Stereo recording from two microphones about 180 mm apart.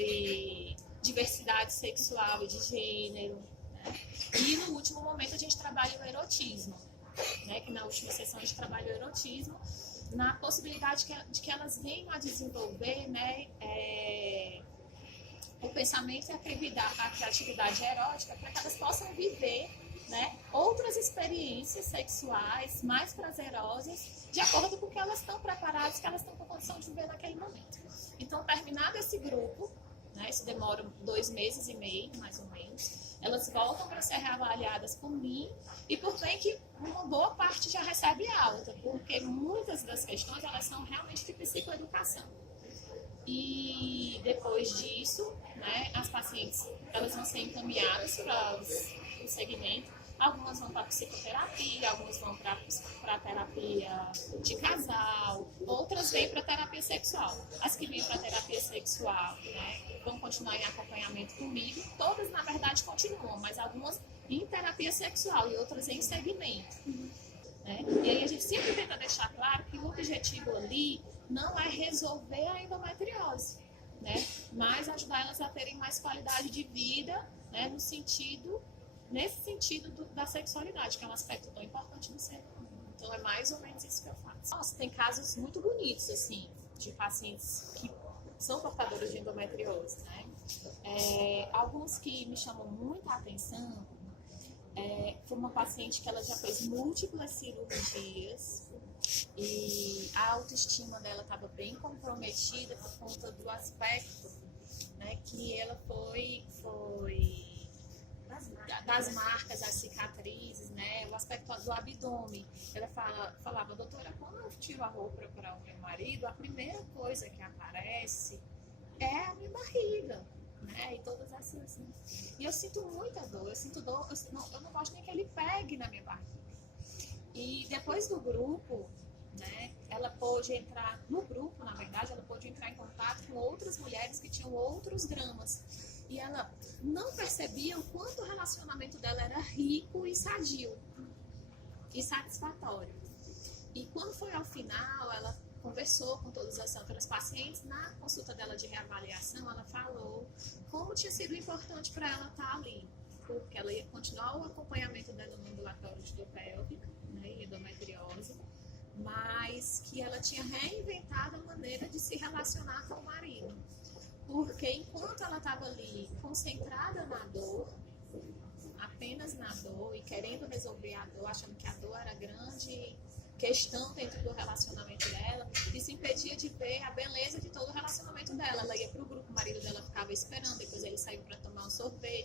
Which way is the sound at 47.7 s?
45° right (ahead or behind).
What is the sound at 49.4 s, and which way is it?
A woman's voice, 45° right (ahead or behind).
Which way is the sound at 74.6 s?
50° right (ahead or behind).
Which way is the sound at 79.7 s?
45° right (ahead or behind).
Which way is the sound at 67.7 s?
50° right (ahead or behind).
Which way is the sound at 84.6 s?
55° right (ahead or behind).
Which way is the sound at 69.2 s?
50° right (ahead or behind).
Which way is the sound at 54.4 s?
45° right (ahead or behind).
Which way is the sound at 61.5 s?
50° right (ahead or behind).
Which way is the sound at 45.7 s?
45° right (ahead or behind).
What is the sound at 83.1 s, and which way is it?
A woman's voice, 45° right (ahead or behind).